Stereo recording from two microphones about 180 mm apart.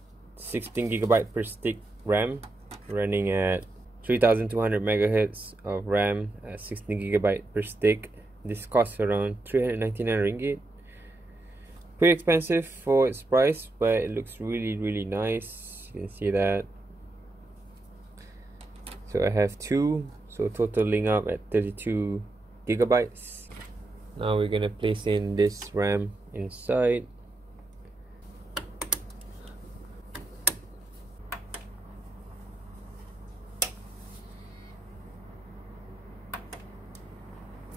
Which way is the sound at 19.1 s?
15° right (ahead or behind).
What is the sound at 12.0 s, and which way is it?
Speech, 15° right (ahead or behind).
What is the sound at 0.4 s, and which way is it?
Speech, 10° right (ahead or behind).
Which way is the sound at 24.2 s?
30° right (ahead or behind).